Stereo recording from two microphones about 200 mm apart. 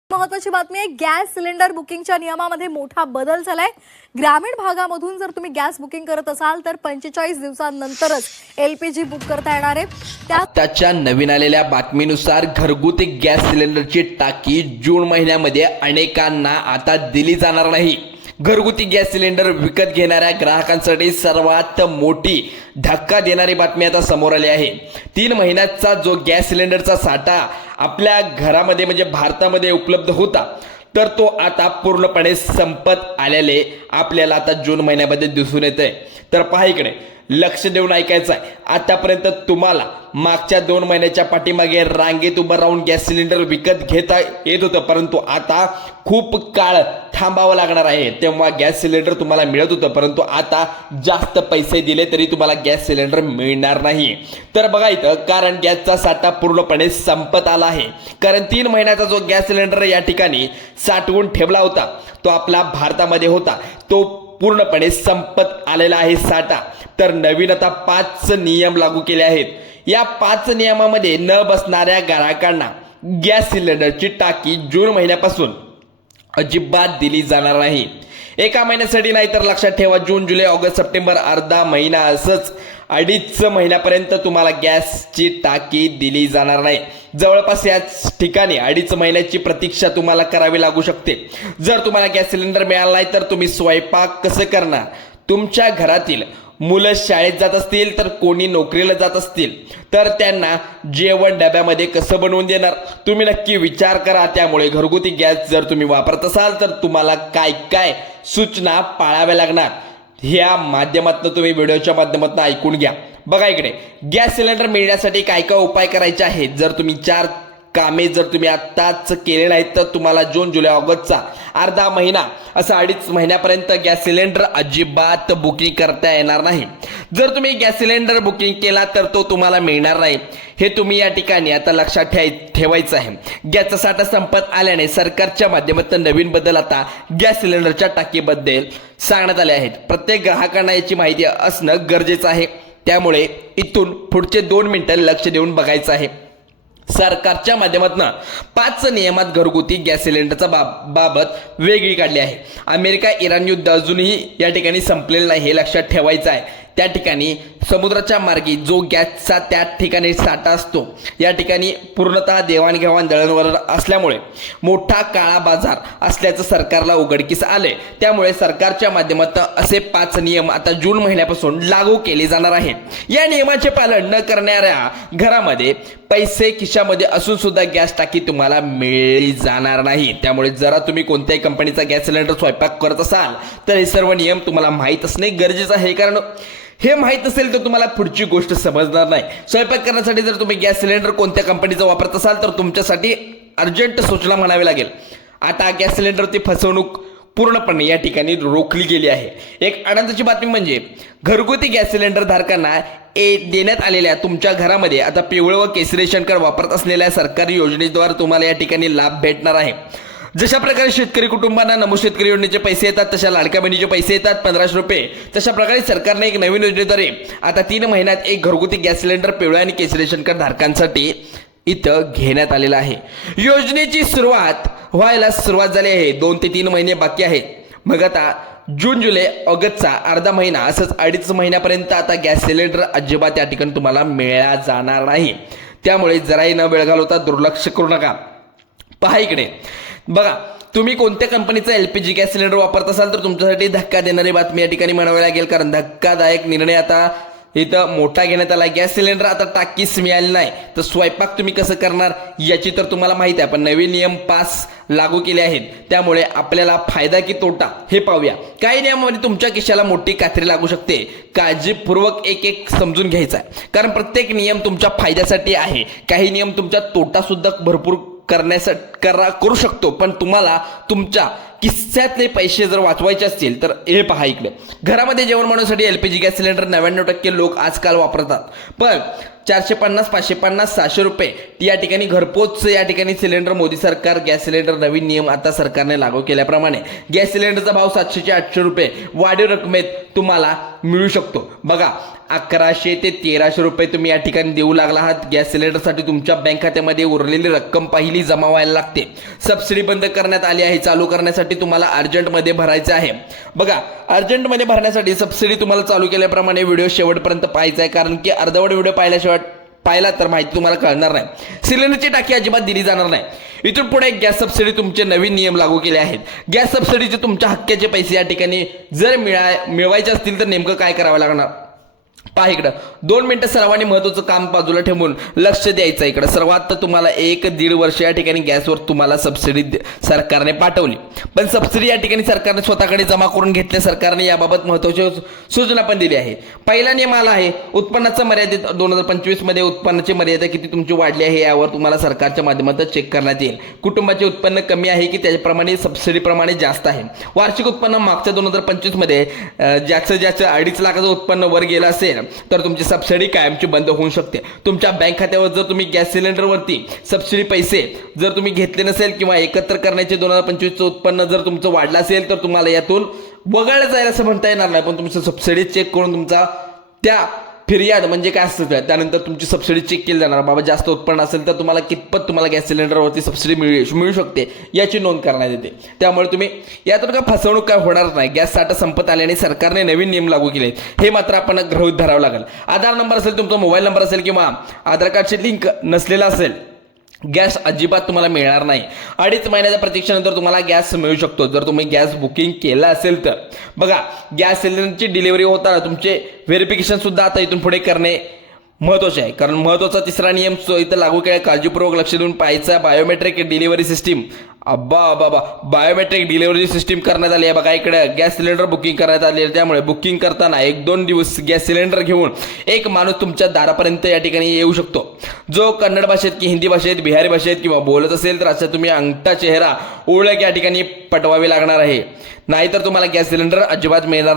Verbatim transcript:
महत्त्वाची बातमी आहे, गॅस सिलेंडर बुकिंगच्या नियमामध्ये मोठा बदल झालाय। ग्रामीण भागामधून जर तुम्ही गॅस बुकिंग करत असाल तर पंचेचाळीस दिवसांनंतरच एलपीजी बुक करता येणार आहे। त्याच्या नवीन आलेल्या बातमीनुसार घरगुती गॅस सिलेंडरची टाकी जून महिन्यामध्ये अनेकांना आता दिली जाणार नाही। घरगुती गॅस सिलेंडर विकत घेणाऱ्या ग्राहकांसाठी सर्वात मोठी धक्का देणारी बातमी आता समोर आली आहे। तीन महिन्याचा जो गॅस सिलेंडरचा साठा आपल्या घरामध्ये म्हणजे भारतामध्ये उपलब्ध होता तर तो आता पूर्णपणे संपत आलेले आपल्याला आता जून महिन्यामध्ये दिसून येतंय। तर पहा इकडे लक्ष देऊन ऐकायचं आहे। आतापर्यंत तुम्हाला मागच्या दोन महिन्याच्या पाठीमागे रांगेत उभं राहून गॅस सिलेंडर विकत घेता येत होतं, परंतु आता खूप काळ थांबावं लागणार आहे। तेव्हा गॅस सिलेंडर तुम्हाला मिळत होतं, परंतु आता जास्त पैसे दिले तरी तुम्हाला गॅस सिलेंडर मिळणार नाही। तर बघा इथं कारण गॅसचा साठा पूर्णपणे संपत आला आहे। कारण तीन महिन्याचा जो गॅस सिलेंडर या ठिकाणी साठवून ठेवला होता तो आपला भारतामध्ये होता, तो पूर्णपणे संपत आलेला आहे साठा। तर नवीन आता पाच नियम लागू केले आहेत। या पाच नियमामध्ये न बसणाऱ्या ग्राहकांना गॅस सिलेंडरची टाकी जून महिन्यापासून अजिबात दिली जाणार नाही। एका महिन्यासाठी नाही तर लक्षात ठेवा जून जुलै ऑगस्ट सप्टेंबर अर्धा महिना असंच अडीच महिन्यापर्यंत तुम्हाला गॅसची टाकी दिली जाणार नाही। जवळपास याच ठिकाणी अडीच महिन्याची प्रतीक्षा तुम्हाला करावी लागू शकते। जर तुम्हाला गॅस सिलेंडर मिळाला नाही तर तुम्ही स्वयंपाक कसं करणार? तुमच्या घरातील मुलं शाळेत जात असतील तर कोणी नोकरीला जात असतील तर त्यांना जेवण डब्यामध्ये कसं बनवून देणार? तुम्ही नक्की विचार करा। त्यामुळे घरगुती गॅस जर तुम्ही वापरत असाल तर तुम्हाला काय काय सूचना पाळाव्या लागणार ह्या माध्यमातून तुम्ही व्हिडिओच्या माध्यमातून ऐकून घ्या। बघा इकडे गॅस सिलेंडर मिळण्यासाठी काय काय उपाय करायचे आहेत। जर तुम्ही चार कामे जर तुम्ही आत्ताच केले नाहीत तर तुम्हाला जून जुलै ऑगस्टचा अर्धा महिना असा अडीच महिन्यापर्यंत गॅस सिलेंडर अजिबात बुकिंग करता येणार नाही। जर तुम्ही गॅस सिलेंडर बुकिंग केला तर तो तुम्हाला मिळणार नाही, हे तुम्ही या ठिकाणी आता लक्षात ठेवायचं आहे। गॅसचा साठा संपत आल्याने सरकारच्या माध्यमातून नवीन बदल आता गॅस सिलेंडरच्या टाकीबद्दल सांगण्यात आले आहेत। प्रत्येक ग्राहकांना याची माहिती असणं गरजेचं आहे। त्यामुळे इथून पुढचे दोन मिनिटं लक्ष देऊन बघायचं आहे। सरकारच्या माध्यमातून पाच नियमात घरगुती गॅस सिलेंडरचा बाबत वेगळी काढली आहे। अमेरिका इराण युद्ध अजूनही या ठिकाणी संपलेलं नाही हे लक्षात ठेवायचं आहे। त्या ठिकाणी समुद्राच्या मार्गी जो गॅसचा त्या ठिकाणी साठा असतो या ठिकाणी पूर्णतः देवाणघेवाण दळणवळण असल्यामुळे मोठा काळा बाजार असल्याचं सरकारला उघडकीस आले। त्यामुळे सरकारच्या माध्यमातून असे पाच नियम आता जून महिन्यापासून लागू केले जाणार आहेत। या नियमाचे पालन न करणाऱ्या घरामध्ये पैसे खिशामध्ये असून सुद्धा गॅस टाकी तुम्हाला मिळली जाणार नाही। त्यामुळे जरा तुम्ही कोणत्याही कंपनीचा गॅस सिलेंडर स्वयंपाक करत असाल तर हे सर्व नियम तुम्हाला माहीत असणे गरजेचं आहे। कारण हे माहीत असेल तर तुम्हाला पुढची गोष्ट समजणार नाही। स्वयंपाक करण्यासाठी जर तुम्ही गॅस सिलेंडर कोणत्या कंपनीचा वापरत असाल तर तुमच्यासाठी अर्जंट सूचना म्हणावी लागेल। आता गॅस सिलेंडरची फसवणूक पूर्णपणे या ठिकाणी रोखली गेली आहे। एक आनंदाची बातमी म्हणजे घरगुती गॅस सिलेंडर धारकांना ए देण्यात आलेल्या तुमच्या घरामध्ये आता पिवळं व केसरी रेशन कार्ड वापरत असलेल्या सरकारी योजनेद्वारे तुम्हाला या ठिकाणी लाभ भेटणार आहे। जशा प्रकारे शेतकरी कुटुंबांना नमो शेतकरी योजनेचे पैसे येतात तशा लाडक्या बहिणीचे पैसे येतात पंधराशे रुपये, तशा प्रकारे सरकारने एक नवीन योजनेद्वारे आता तीन महिन्यात एक घरगुती गॅस सिलेंडर पिवळ्या आणि केसरी रेशन कार्ड धारकांसाठी इथं घेण्यात आलेला आहे। योजनेची सुरुवात व्हायला सुरुवात झाली आहे। दोन ते तीन महिने बाकी आहेत। मग आता जून जुलै ऑगस्टचा अर्धा महिना असंच अडीच महिन्यापर्यंत आता गॅस सिलेंडर अजिबात या ठिकाणी तुम्हाला मिळला जाणार नाही। त्यामुळे जराही न वेळ घालवता दुर्लक्ष करू नका। पहा इकडे बघा, तुम्ही कोणत्या कंपनीचा एलपीजी गॅस सिलेंडर वापरत असाल तर तुमच्यासाठी धक्का देणारी बातमी या ठिकाणी म्हणावी लागेल, कारण धक्कादायक निर्णय आता इथं मोठा घेण्यात आला। गॅस सिलेंडर आता टाकीस मिळाली नाही तर स्वयंपाक तुम्ही कसं करणार याची तर तुम्हाला माहिती आहे, पण नवीन नियम पास लागू केले आहेत। त्यामुळे आपल्याला फायदा की तोटा हे पाहूया। काही नियमामध्ये तुमच्या खिशाला मोठी कात्री लागू शकते, काळजीपूर्वक एक एक समजून घ्यायचा आहे, कारण प्रत्येक नियम तुमच्या फायद्यासाठी आहे। काही नियम तुमचा तोटा सुद्धा भरपूर करण्यासाठी करा करू शकतो, पण तुम्हाला तुमच्या किस्स्यातले पैसे जर वाचवायचे असतील तर हे पहा इकडे, घरामध्ये जेवण बनवण्यासाठी एलपीजी गॅस सिलेंडर नव्याण्णव टक्के लोक आजकाल वापरतात, पण चारशे पन्नास पाचशे पन्नास सहाशे रुपये या ठिकाणी घरपोच या ठिकाणी सिलेंडर मोदी सरकार गॅस सिलेंडर नवीन नियम आता सरकारने लागू केल्याप्रमाणे गॅस सिलेंडरचा भाव सातशे ते आठशे रुपये वाढीव रकमेत तुम्हाला मिळू शकतो। बघा, अकराशे ते तेराशे रुपये तुम्ही या ठिकाणी देऊ लागला आहात गॅस सिलेंडरसाठी। तुमच्या बँक खात्यामध्ये उरलेली रक्कम पहिली जमा व्हायला लागते। सबसिडी बंद करण्यात आली आहे, चालू करण्यासाठी तुम्हाला अर्जंटमध्ये भरायचं आहे। बघा, अर्जंटमध्ये भरण्यासाठी सबसिडी तुम्हाला चालू केल्याप्रमाणे व्हिडिओ शेवटपर्यंत पाहायचा आहे, कारण की अर्धवट व्हिडिओ पाहिल्याशिवाय पाहिला तर माहिती तुम्हाला कळणार नाही। सिलेंडरची टाकी अजिबात दिली जाणार नाही। इथून पुढे गॅस सबसिडी तुमचे नवीन नियम लागू केले आहेत। गॅस सबसिडीचे तुमच्या हक्काचे पैसे या ठिकाणी जर मिळाय मिळवायचे असतील तर नेमकं काय करावं लागणार पहा इकडं। दोन मिनिटं सर्वांनी महत्त्वाचं काम बाजूला ठेवून लक्ष द्यायचं इकडं। सर्वात तुम्हाला एक दीड वर्ष या ठिकाणी गॅसवर तुम्हाला सबसिडी सरकारने पाठवली, पण सबसिडी या ठिकाणी सरकारने स्वतःकडे जमा करून घेतल्या। सरकारने याबाबत महत्त्वाची सूचना पण दिली आहे। पहिला नियम आला आहे, उत्पन्नाचा मर्यादित दोन हजार पंचवीस मध्ये उत्पन्नाची मर्यादा किती तुमची वाढली आहे यावर तुम्हाला सरकारच्या माध्यमातून चेक करण्यात येईल। कुटुंबाचे उत्पन्न कमी आहे की त्याप्रमाणे सबसिडी प्रमाणे जास्त आहे। वार्षिक उत्पन्न मागच्या दोन हजार पंचवीस मध्ये ज्याचं ज्याचं अडीच लाखाचं उत्पन्न वर गेलं असेल तर तुमची सबसिडी कायमची बंद होऊ शकते। तुमच्या बँक खात्यावर जर तुम्ही गॅस सिलेंडरवरती सबसिडी पैसे जर तुम्ही घेतले नसेल किंवा एकत्र करण्याचे दोन हजार पंचवीसचं उत्पन्न जर तुमचं वाढलं असेल तर तुम्हाला यातून वगळलं जाईल असं म्हणता येणार नाही, पण तुमचं सबसिडी चेक करून तुमचा त्या फिर्याद म्हणजे काय असतं त्यानंतर तुमची सबसिडी चेक केली जाणार। बाबा जास्त उत्पन्न असेल तर तुम्हाला कितपत तुम्हाला गॅस सिलेंडरवरती सबसिडी मिळू मिळू शकते याची नोंद करण्यात येते। त्यामुळे तुम्ही यातून काय फसवणूक काय होणार नाही। गॅस साठा संपत आल्याने सरकारने नवीन नियम लागू केले हे मात्र आपण गृहीत धरावं लागेल। आधार नंबर असेल, तुमचा मोबाईल नंबर असेल किंवा आधार कार्डची लिंक नसलेला असेल गॅस अजिबात तुम्हाला मिळणार नाही। अडीच महिन्याच्या प्रतीक्षेनंतर तुम्हाला गॅस मिळू शकतो जर तुम्ही गॅस बुकिंग केलं असेल तर। बघा, गॅस सिलेंडरची डिलिव्हरी होताना तुमचे व्हेरिफिकेशन सुद्धा आता इथून पुढे करणे महत्त्वाचे आहे, कारण महत्त्वाचा तिसरा नियम इथं लागू केला, काळजीपूर्वक लक्ष देऊन पाहायचा। बायोमेट्रिक डिलिव्हरी सिस्टीम अब्बा बाबा बायोमेट्रिक डिलिव्हरी सिस्टीम करण्यात आली आहे। बघा, इकडे गॅस सिलेंडर बुकिंग करण्यात आली आहे, त्यामुळे बुकिंग करताना एक दोन दिवस गॅस सिलेंडर घेऊन एक माणूस तुमच्या दारापर्यंत या ठिकाणी येऊ शकतो। जो कन्नड भाषेत की हिंदी भाषेत बिहारी भाषेत किंवा बोलत असेल तर अशा तुम्ही अंगठा चेहरा ओळख या ठिकाणी पटवावी लागणार आहे, नाहीतर तुम्हाला गॅस सिलेंडर अजिबात मिळणार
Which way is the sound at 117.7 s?
40° right (ahead or behind).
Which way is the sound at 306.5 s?
50° right (ahead or behind).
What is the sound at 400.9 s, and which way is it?
A man's voice, 50° right (ahead or behind).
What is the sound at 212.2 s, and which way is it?
A man's voice, 60° right (ahead or behind).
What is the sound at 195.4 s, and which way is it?
A man's voice, 40° right (ahead or behind).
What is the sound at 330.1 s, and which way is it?
A man's voice, 50° right (ahead or behind).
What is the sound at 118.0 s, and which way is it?
A man's voice, 40° right (ahead or behind).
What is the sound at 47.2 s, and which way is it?
A man's voice, 40° right (ahead or behind).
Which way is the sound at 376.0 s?
50° right (ahead or behind).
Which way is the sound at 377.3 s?
50° right (ahead or behind).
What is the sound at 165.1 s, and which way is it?
Speech, 45° right (ahead or behind).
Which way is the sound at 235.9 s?
55° right (ahead or behind).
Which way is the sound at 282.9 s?
50° right (ahead or behind).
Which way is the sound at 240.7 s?
55° right (ahead or behind).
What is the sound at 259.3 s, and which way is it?
A man's voice, 55° right (ahead or behind).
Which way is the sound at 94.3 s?
40° right (ahead or behind).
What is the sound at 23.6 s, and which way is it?
A man's voice, 45° right (ahead or behind).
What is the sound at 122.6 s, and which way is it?
A man's voice, 50° right (ahead or behind).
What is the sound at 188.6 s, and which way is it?
A man's voice, 60° right (ahead or behind).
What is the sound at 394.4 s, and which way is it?
A man's voice, 50° right (ahead or behind).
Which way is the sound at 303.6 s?
45° right (ahead or behind).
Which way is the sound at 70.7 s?
40° right (ahead or behind).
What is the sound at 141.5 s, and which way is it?
A man's voice, 55° right (ahead or behind).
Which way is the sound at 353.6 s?
55° right (ahead or behind).